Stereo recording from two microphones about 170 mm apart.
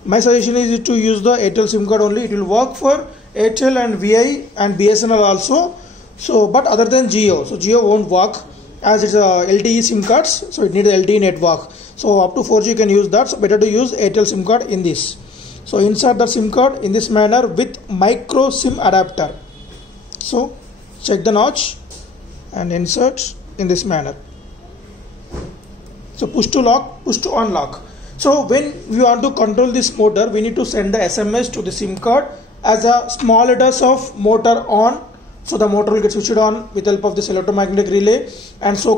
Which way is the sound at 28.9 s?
45° left (ahead or behind).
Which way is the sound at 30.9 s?
Centre (ahead or behind).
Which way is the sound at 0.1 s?
40° left (ahead or behind).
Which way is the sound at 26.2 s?
35° left (ahead or behind).